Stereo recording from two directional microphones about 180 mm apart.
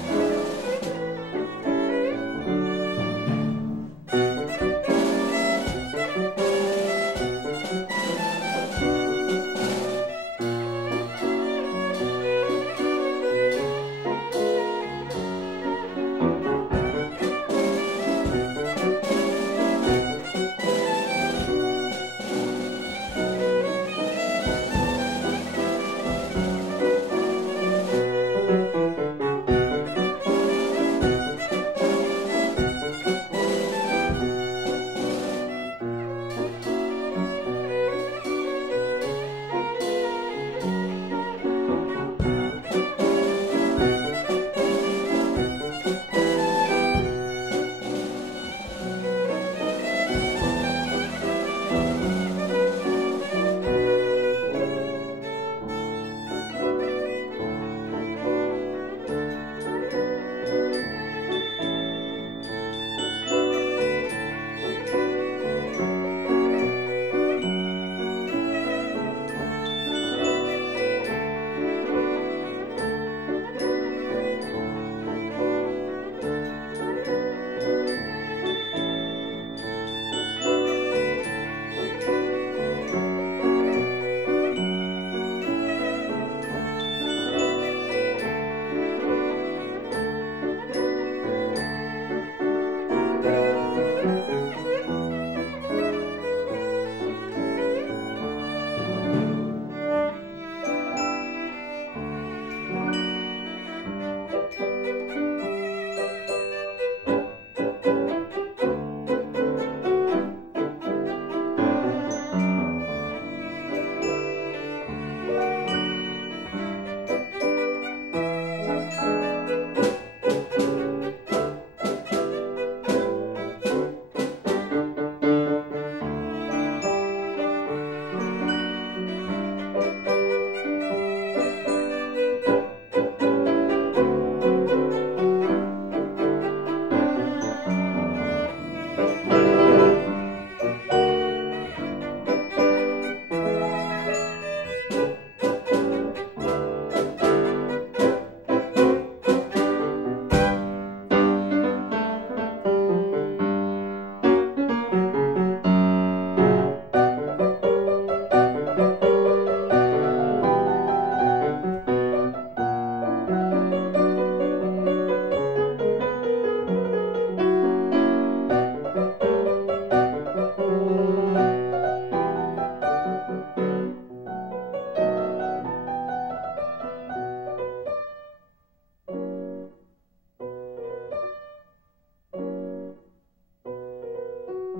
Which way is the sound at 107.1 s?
15° right (ahead or behind).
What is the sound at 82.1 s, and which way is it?
Music, 15° right (ahead or behind).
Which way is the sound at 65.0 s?
15° right (ahead or behind).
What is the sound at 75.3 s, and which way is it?
Music, 15° right (ahead or behind).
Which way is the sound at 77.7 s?
15° right (ahead or behind).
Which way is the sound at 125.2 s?
30° right (ahead or behind).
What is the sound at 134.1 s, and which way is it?
Music, 30° right (ahead or behind).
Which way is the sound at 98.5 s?
15° right (ahead or behind).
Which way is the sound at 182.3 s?
30° right (ahead or behind).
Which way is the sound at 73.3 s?
15° right (ahead or behind).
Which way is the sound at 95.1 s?
15° right (ahead or behind).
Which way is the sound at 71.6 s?
15° right (ahead or behind).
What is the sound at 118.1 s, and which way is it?
Music, 15° right (ahead or behind).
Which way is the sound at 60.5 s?
15° right (ahead or behind).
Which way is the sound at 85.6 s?
15° right (ahead or behind).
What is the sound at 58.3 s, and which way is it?
Music, 15° right (ahead or behind).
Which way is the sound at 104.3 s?
15° right (ahead or behind).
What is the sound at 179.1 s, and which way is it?
Music, 30° right (ahead or behind).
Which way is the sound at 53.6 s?
15° right (ahead or behind).